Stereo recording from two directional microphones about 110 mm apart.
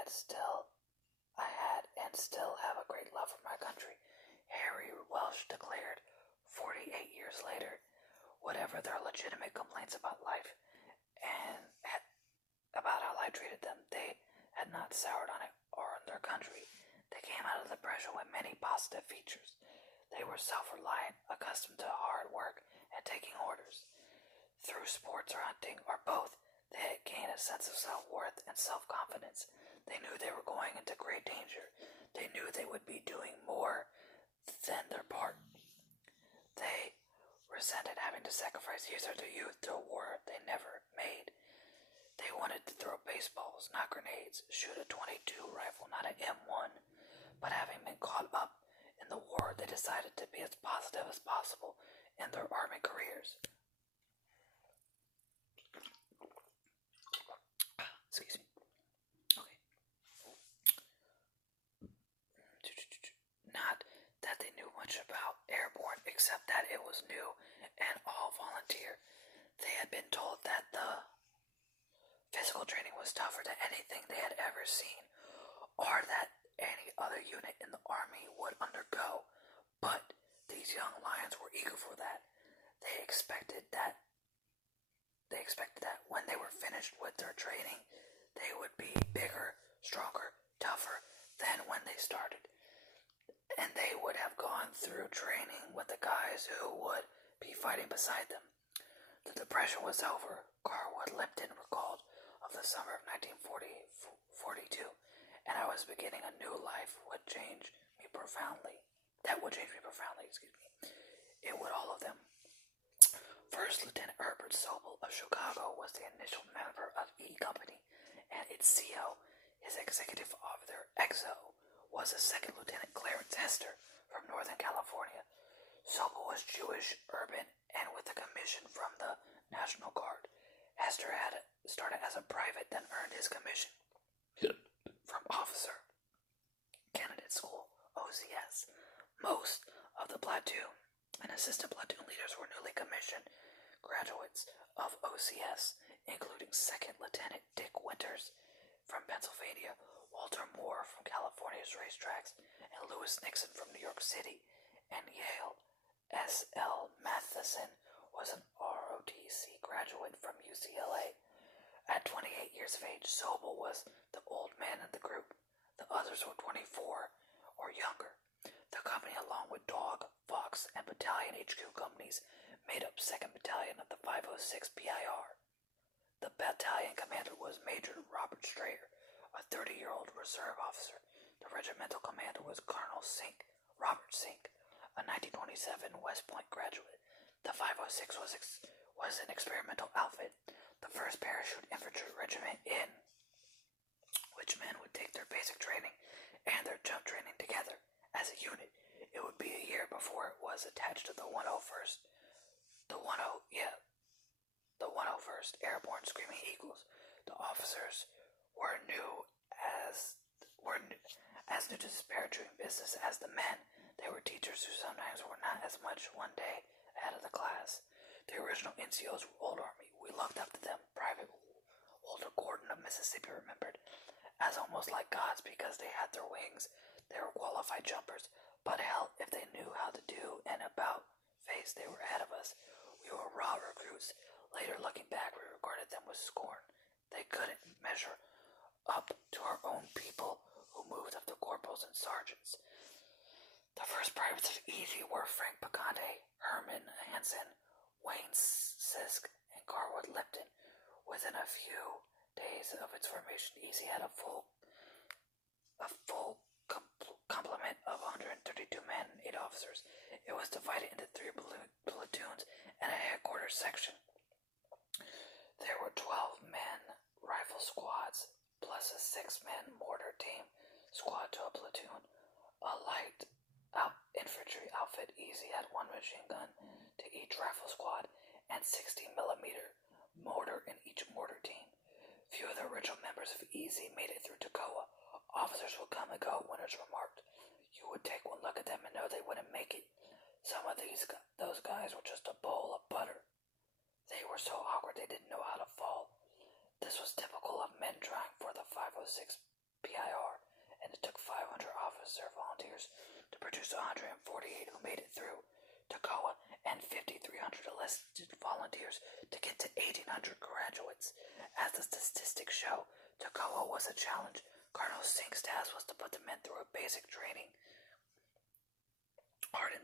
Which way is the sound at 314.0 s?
25° left (ahead or behind).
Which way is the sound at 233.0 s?
20° left (ahead or behind).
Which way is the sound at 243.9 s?
Centre (ahead or behind).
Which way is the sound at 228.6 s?
25° left (ahead or behind).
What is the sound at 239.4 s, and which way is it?
Speech, 5° left (ahead or behind).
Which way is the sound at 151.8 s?
20° left (ahead or behind).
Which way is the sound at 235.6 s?
25° left (ahead or behind).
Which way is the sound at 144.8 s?
25° left (ahead or behind).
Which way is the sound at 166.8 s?
20° left (ahead or behind).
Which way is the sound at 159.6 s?
25° left (ahead or behind).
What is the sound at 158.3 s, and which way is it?
Whispering, 25° left (ahead or behind).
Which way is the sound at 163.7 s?
15° right (ahead or behind).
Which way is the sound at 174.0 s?
25° left (ahead or behind).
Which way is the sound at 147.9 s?
30° left (ahead or behind).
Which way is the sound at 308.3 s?
30° left (ahead or behind).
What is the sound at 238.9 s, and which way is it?
Whispering, 20° left (ahead or behind).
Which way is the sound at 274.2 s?
15° left (ahead or behind).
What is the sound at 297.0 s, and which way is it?
Whispering, 15° left (ahead or behind).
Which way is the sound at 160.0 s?
25° left (ahead or behind).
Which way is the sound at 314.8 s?
25° left (ahead or behind).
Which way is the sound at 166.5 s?
30° left (ahead or behind).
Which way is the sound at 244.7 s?
15° left (ahead or behind).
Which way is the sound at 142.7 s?
30° left (ahead or behind).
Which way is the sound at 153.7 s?
25° left (ahead or behind).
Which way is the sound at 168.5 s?
30° left (ahead or behind).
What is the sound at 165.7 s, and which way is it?
Whispering, 35° left (ahead or behind).